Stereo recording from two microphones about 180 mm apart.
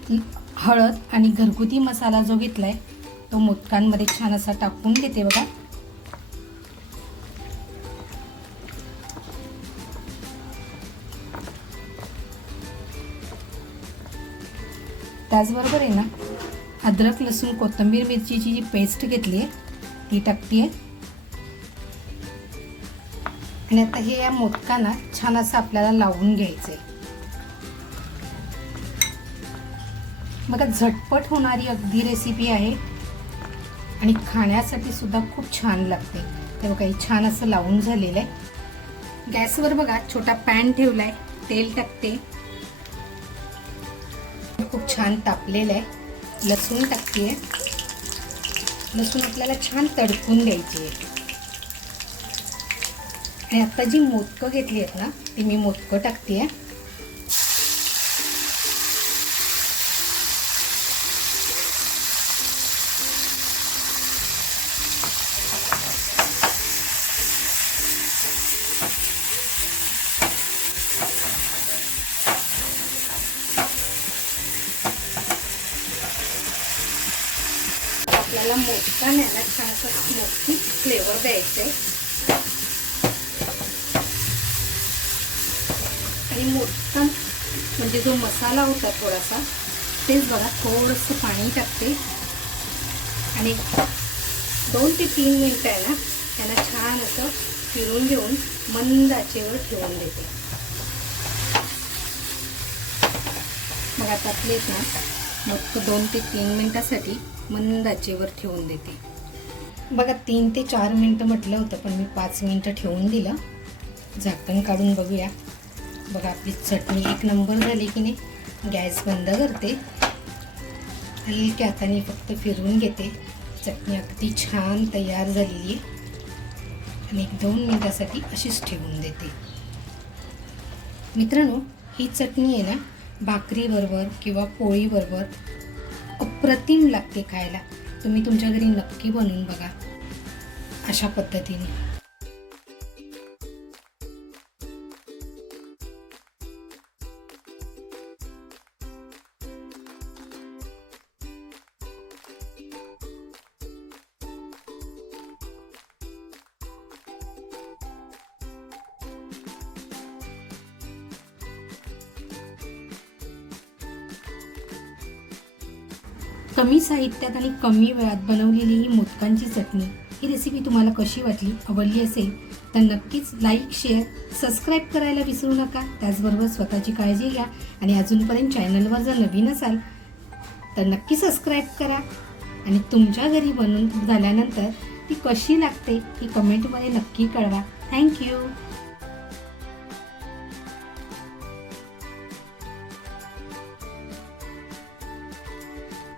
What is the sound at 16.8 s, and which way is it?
A woman's voice, 45° right (ahead or behind).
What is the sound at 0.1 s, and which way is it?
A woman's voice, 40° right (ahead or behind).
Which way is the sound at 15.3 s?
30° right (ahead or behind).